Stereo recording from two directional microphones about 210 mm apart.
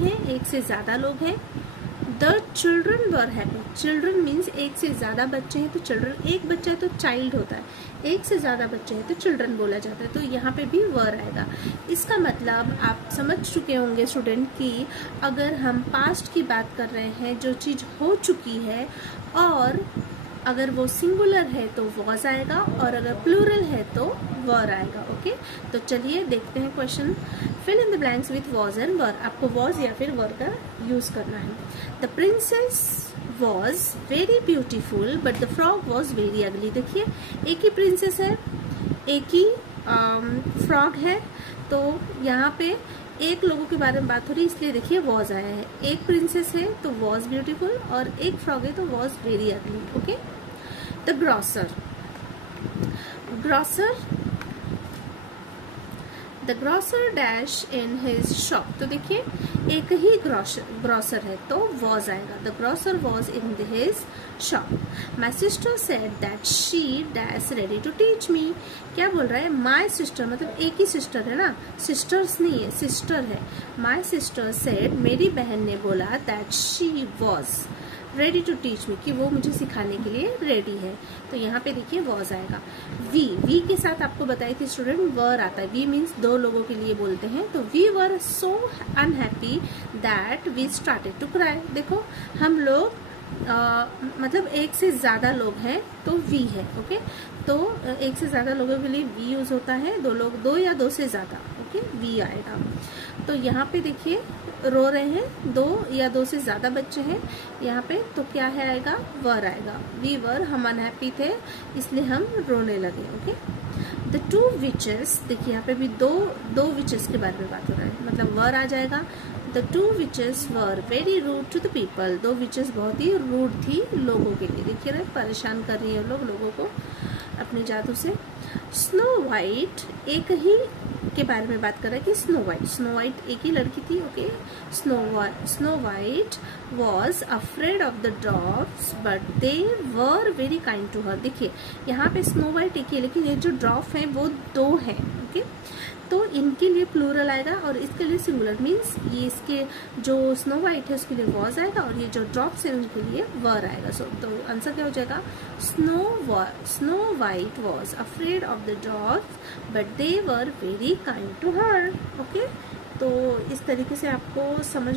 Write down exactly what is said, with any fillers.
है, एक से ज्यादा लोग हैं। The children were happy, children means एक से ज्यादा बच्चे हैं तो चिल्ड्रन, एक बच्चा है तो चाइल्ड होता है, एक से ज्यादा बच्चे हैं तो चिल्ड्रन बोला जाता है, तो यहाँ पे भी वर आएगा। इसका मतलब आप समझ चुके होंगे स्टूडेंट कि अगर हम पास्ट की बात कर रहे हैं, जो चीज हो चुकी है, और अगर वो सिंगुलर है तो वॉज आएगा, और अगर प्लूरल है तो वर आएगा। ओके, तो चलिए देखते हैं question. Fill in the blanks with was and वर, आपको वॉज या फिर वर का यूज करना है। The princess was very beautiful but the frog was very ugly. देखिए, एक ही प्रिंसेस है, एक ही फ्रॉग है, तो यहाँ पे एक लोगों के बारे में बात हो रही है, इसलिए देखिए वॉज आया है। एक प्रिंसेस है तो वॉज ब्यूटीफुल, और एक फ्रॉग है तो was very ugly. Okay, the grocer, grocer the grocer dash in his shop, तो देखिए एक ही ग्रॉसर है तो वॉज आएगा। The grocer was in his shop. My sister said that she dash ready to teach me, क्या बोल रहा है? माई सिस्टर, मतलब एक ही सिस्टर है ना, सिस्टर्स नहीं है, सिस्टर है। माई सिस्टर सेड, मेरी बहन ने बोला, that she was ready to teach me, कि वो मुझे सिखाने के लिए रेडी है, तो यहाँ पे देखिए वॉज आएगा। वी, वी के साथ आपको बताई थी स्टूडेंट वर आता है, वी मीन्स दो लोगों के लिए बोलते हैं, तो we were so unhappy that we started to cry. देखो हम लोग आ, मतलब एक से ज्यादा लोग हैं तो वी है। ओके, तो एक से ज्यादा लोगों के लिए वी यूज होता है, दो लोग, दो या दो से ज्यादा, ओके, वी आएगा। तो यहाँ पे देखिए रो रहे हैं, दो या दो से ज्यादा बच्चे हैं यहाँ पे, तो क्या है आएगा? वर आएगा। वी वर, हम अनहैप्पी थे इसलिए हम रोने लगे। ओके, द टू विचेस, देखिए यहाँ पे भी दो दो विचेस के बारे में बात हो रहा है, मतलब वर आ जाएगा। The two witches were very rude to the people, दो विचेस बहुत ही रूड थी लोगों के लिए, देखिए ना परेशान कर रही है लोग लोगों को अपने जादू से। स्नो वाइट, एक ही के बारे में बात कर रहा है कि स्नो वाइट, स्नो वाइट एक ही लड़की थी। Okay, snow white snow white was afraid of the drops but they were very kind to her. देखिए यहाँ पे स्नो वाइट एक ही, लेकिन ये जो ड्रॉप है वो दो है। ओके, तो इनके लिए प्लूरल आएगा और इसके लिए सिंगुलर, मीन्स ये इसके जो स्नो वाइट है उसके लिए वॉज आएगा और ये जो ड्रॉप्स है उनके लिए वर आएगा। सो तो आंसर क्या हो जाएगा? Snow snow white was afraid of the drops but they were very kind to her. Okay, तो इस तरीके से आपको समझ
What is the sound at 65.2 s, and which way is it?
A woman's voice, 55° right (ahead or behind).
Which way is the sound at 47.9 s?
55° right (ahead or behind).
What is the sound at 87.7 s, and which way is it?
A woman's voice, 50° right (ahead or behind).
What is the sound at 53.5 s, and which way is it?
A woman's voice, 50° right (ahead or behind).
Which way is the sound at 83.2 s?
50° right (ahead or behind).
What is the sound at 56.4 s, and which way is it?
A woman's voice, 55° right (ahead or behind).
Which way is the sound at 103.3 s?
55° right (ahead or behind).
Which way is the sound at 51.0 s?
50° right (ahead or behind).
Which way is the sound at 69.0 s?
55° right (ahead or behind).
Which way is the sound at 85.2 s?
50° right (ahead or behind).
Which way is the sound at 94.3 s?
55° right (ahead or behind).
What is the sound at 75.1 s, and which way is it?
A woman's voice, 55° right (ahead or behind).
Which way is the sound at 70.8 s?
50° right (ahead or behind).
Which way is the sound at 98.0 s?
55° right (ahead or behind).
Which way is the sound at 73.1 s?
55° right (ahead or behind).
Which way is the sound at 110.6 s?
50° right (ahead or behind).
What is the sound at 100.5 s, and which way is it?
A woman's voice, 55° right (ahead or behind).